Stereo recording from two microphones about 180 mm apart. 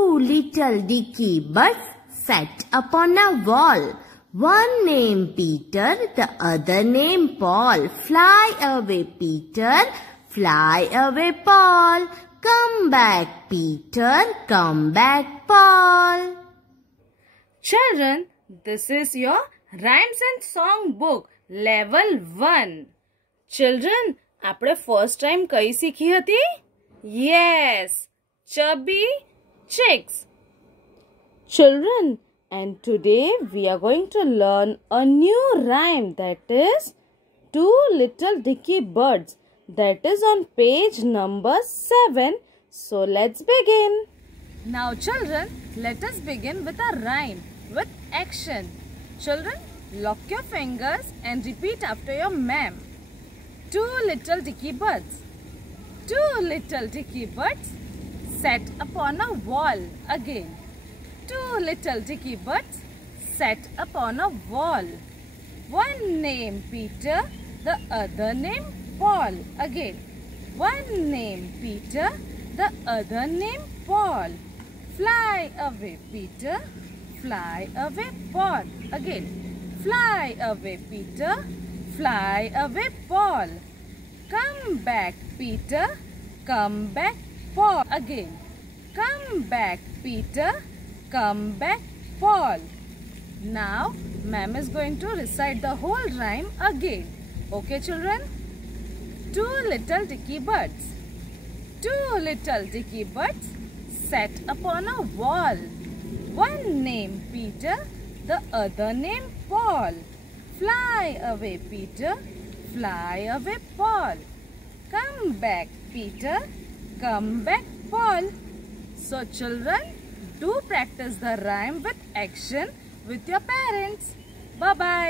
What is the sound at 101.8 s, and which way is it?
Speech, 5° right (ahead or behind).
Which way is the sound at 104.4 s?
5° right (ahead or behind).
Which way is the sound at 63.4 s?
5° right (ahead or behind).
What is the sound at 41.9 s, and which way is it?
A woman's voice, 20° left (ahead or behind).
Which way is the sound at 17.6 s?
45° right (ahead or behind).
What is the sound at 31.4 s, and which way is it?
A woman's voice, 15° left (ahead or behind).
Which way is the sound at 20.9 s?
50° right (ahead or behind).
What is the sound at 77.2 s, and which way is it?
Speech, 5° right (ahead or behind).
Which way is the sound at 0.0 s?
10° left (ahead or behind).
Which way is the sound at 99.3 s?
5° right (ahead or behind).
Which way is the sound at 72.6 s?
5° right (ahead or behind).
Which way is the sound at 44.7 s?
5° right (ahead or behind).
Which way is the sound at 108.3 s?
5° right (ahead or behind).